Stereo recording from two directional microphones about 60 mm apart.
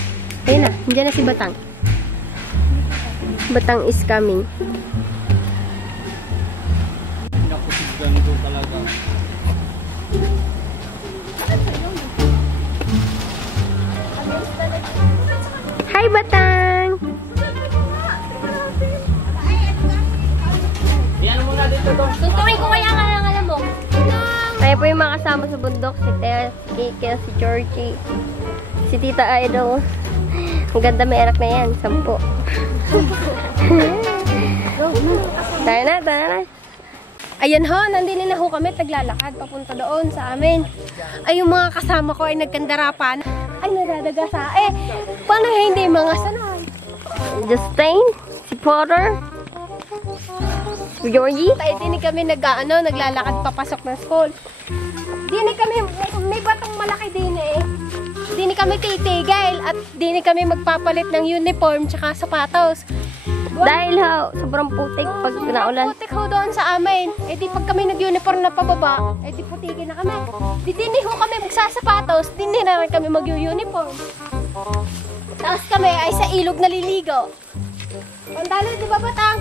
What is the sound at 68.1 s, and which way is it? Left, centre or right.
Speech, left.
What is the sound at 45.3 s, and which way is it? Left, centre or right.
Speech, centre.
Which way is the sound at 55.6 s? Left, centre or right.
Right.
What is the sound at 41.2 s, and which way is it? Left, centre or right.
A woman's voice, centre.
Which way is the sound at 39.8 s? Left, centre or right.
Centre.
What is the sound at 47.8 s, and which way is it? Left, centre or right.
Speech, centre.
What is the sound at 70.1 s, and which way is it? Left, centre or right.
Speech, centre.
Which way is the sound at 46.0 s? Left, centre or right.
Right.